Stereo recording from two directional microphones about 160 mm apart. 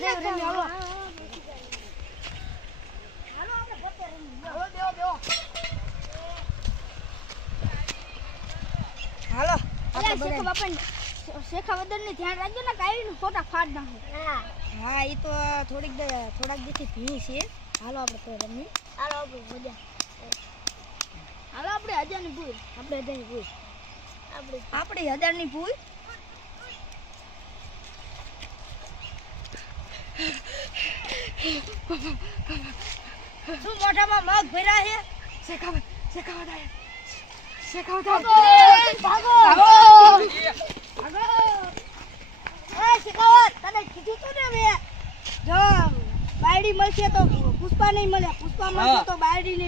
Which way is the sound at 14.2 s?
15° left (ahead or behind).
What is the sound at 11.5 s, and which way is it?
Speech, centre (ahead or behind).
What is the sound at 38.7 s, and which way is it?
Speech, 20° left (ahead or behind).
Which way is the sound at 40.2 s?
50° right (ahead or behind).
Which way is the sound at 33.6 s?
40° left (ahead or behind).